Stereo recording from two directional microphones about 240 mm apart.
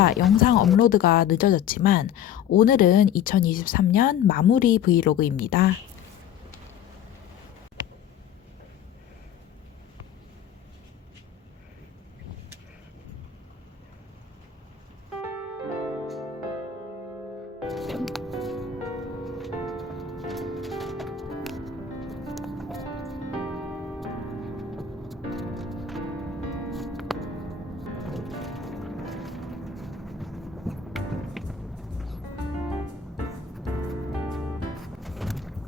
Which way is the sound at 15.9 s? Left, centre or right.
Centre.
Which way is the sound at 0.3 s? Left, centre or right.
Left.